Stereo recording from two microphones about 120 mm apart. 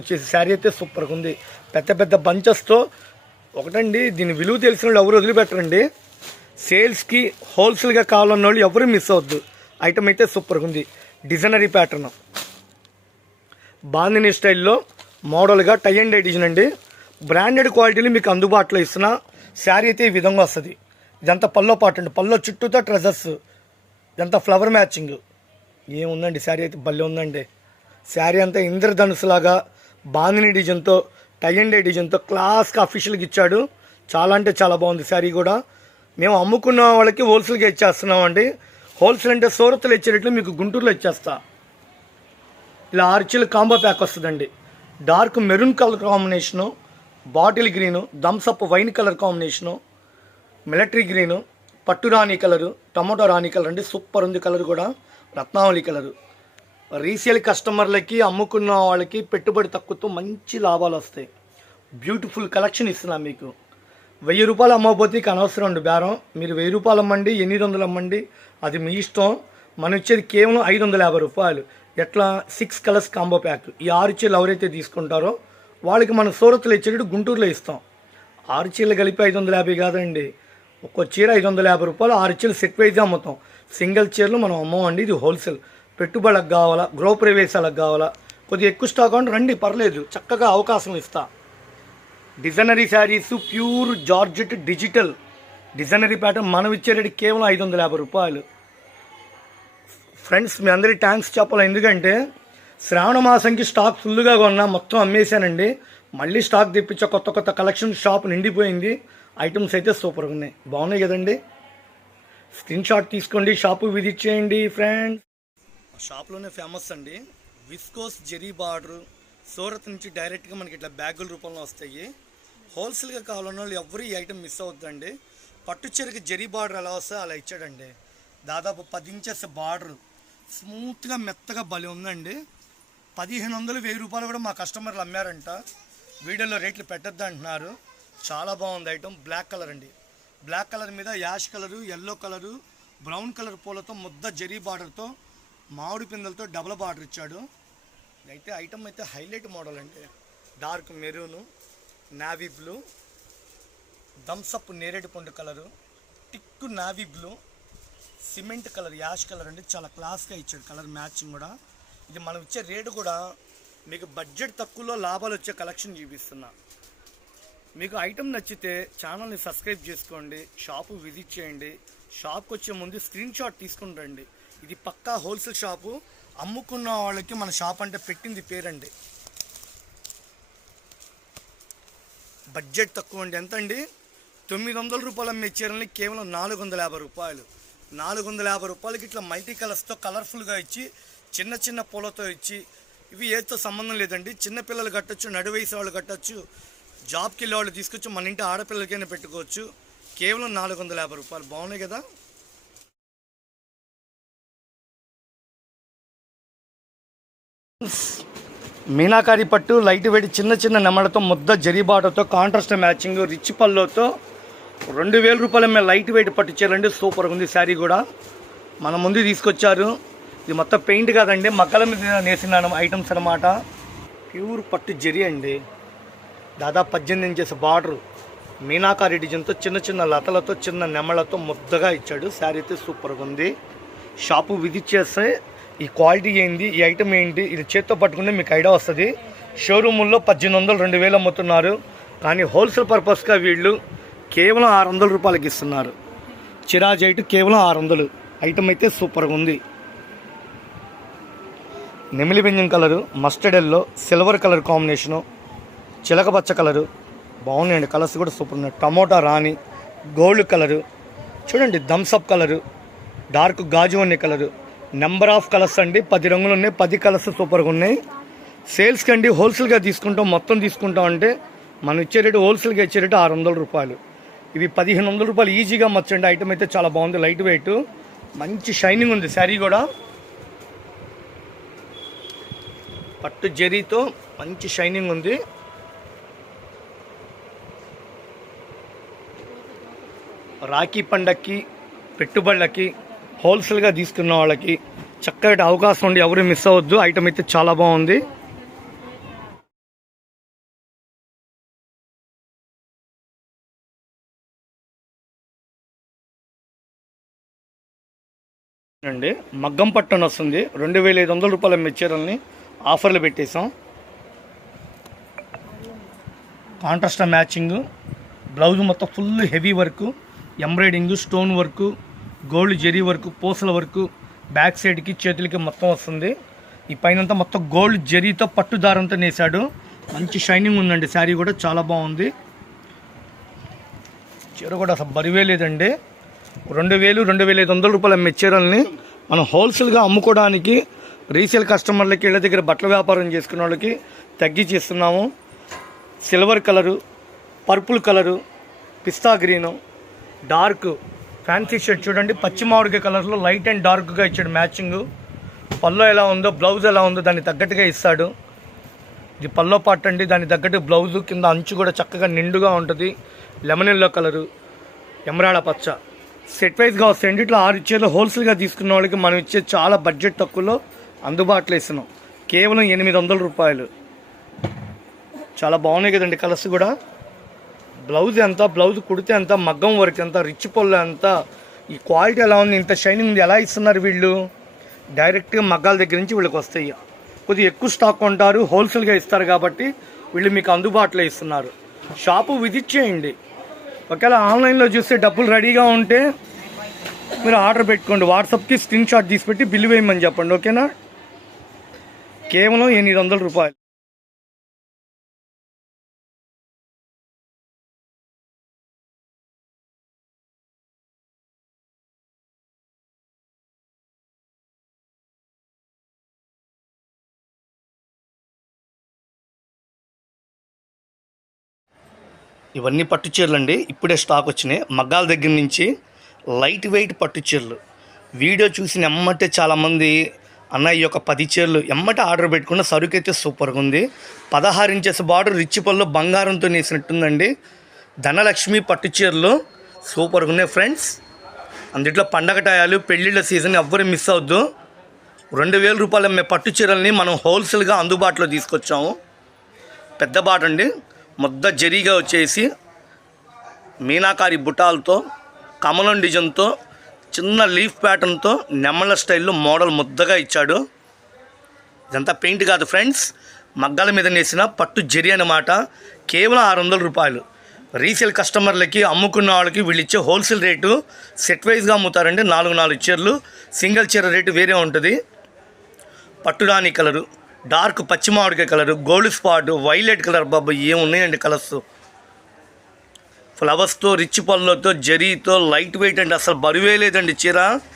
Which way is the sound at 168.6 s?
15° right (ahead or behind).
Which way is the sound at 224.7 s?
15° left (ahead or behind).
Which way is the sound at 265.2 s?
60° left (ahead or behind).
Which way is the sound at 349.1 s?
25° left (ahead or behind).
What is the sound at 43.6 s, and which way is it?
A man's voice, 15° right (ahead or behind).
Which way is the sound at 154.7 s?
5° right (ahead or behind).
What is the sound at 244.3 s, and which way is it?
Speech, 15° left (ahead or behind).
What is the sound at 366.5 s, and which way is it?
Speech, 20° left (ahead or behind).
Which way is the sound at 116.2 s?
5° left (ahead or behind).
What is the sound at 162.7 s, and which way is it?
Speech, 25° right (ahead or behind).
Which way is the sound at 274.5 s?
15° right (ahead or behind).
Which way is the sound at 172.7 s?
15° left (ahead or behind).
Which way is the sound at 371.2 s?
30° left (ahead or behind).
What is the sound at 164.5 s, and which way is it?
Speech, 20° right (ahead or behind).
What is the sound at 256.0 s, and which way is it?
A man's voice, 25° left (ahead or behind).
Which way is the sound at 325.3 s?
10° left (ahead or behind).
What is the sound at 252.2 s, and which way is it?
Speech, 20° left (ahead or behind).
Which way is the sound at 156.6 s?
25° right (ahead or behind).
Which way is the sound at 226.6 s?
10° left (ahead or behind).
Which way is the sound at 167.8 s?
15° left (ahead or behind).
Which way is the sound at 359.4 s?
10° left (ahead or behind).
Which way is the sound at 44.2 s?
10° left (ahead or behind).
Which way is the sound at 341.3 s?
45° left (ahead or behind).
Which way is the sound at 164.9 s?
5° left (ahead or behind).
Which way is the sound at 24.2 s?
20° left (ahead or behind).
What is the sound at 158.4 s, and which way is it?
Speech, 25° right (ahead or behind).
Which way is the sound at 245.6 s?
45° left (ahead or behind).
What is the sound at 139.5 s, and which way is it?
A man's voice, centre (ahead or behind).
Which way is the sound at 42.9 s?
10° left (ahead or behind).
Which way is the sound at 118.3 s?
10° left (ahead or behind).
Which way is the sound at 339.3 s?
90° left.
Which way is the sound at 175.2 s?
15° right (ahead or behind).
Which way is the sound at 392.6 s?
10° left (ahead or behind).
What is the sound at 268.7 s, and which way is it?
A man's voice, centre (ahead or behind).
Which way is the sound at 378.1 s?
5° left (ahead or behind).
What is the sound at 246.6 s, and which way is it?
A man's voice, 60° left (ahead or behind).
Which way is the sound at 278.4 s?
Centre (ahead or behind).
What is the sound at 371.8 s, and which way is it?
Speech, 25° left (ahead or behind).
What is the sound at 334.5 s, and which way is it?
Speech, 10° left (ahead or behind).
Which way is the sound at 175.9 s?
15° left (ahead or behind).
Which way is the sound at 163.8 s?
5° right (ahead or behind).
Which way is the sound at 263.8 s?
40° left (ahead or behind).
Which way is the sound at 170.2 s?
15° left (ahead or behind).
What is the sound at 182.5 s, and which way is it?
Speech, 25° left (ahead or behind).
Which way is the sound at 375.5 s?
15° left (ahead or behind).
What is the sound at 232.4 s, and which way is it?
Speech, centre (ahead or behind).